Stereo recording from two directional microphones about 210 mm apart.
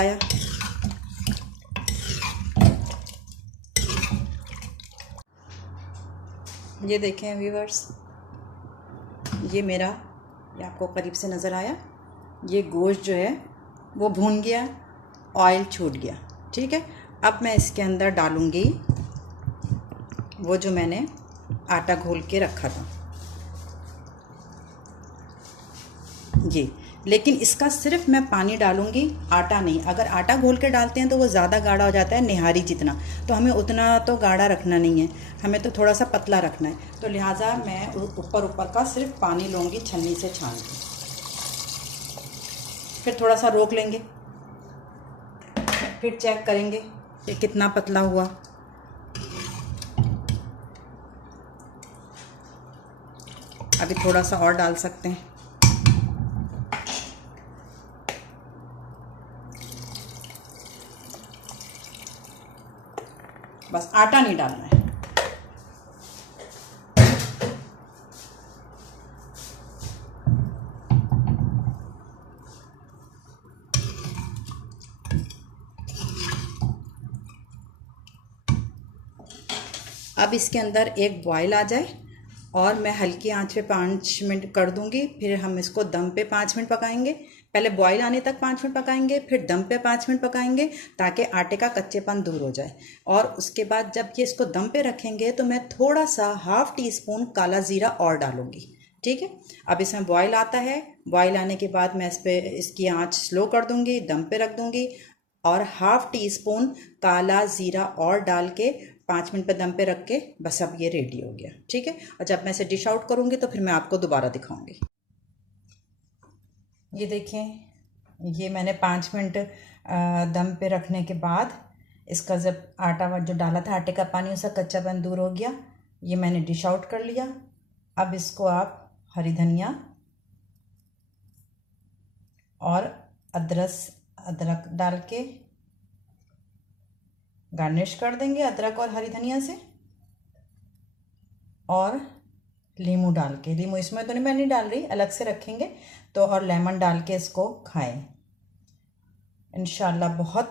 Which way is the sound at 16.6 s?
40° left (ahead or behind).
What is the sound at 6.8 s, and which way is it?
A woman's voice, 40° left (ahead or behind).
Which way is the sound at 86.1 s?
45° left (ahead or behind).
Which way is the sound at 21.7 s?
45° left (ahead or behind).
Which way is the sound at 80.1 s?
50° left (ahead or behind).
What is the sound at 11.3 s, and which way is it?
A woman's voice, 35° left (ahead or behind).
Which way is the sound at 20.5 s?
45° left (ahead or behind).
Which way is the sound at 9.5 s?
40° left (ahead or behind).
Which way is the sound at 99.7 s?
45° left (ahead or behind).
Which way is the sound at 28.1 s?
40° left (ahead or behind).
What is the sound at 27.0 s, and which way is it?
A woman's voice, 50° left (ahead or behind).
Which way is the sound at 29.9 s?
45° left (ahead or behind).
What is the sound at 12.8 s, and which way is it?
A woman's voice, 35° left (ahead or behind).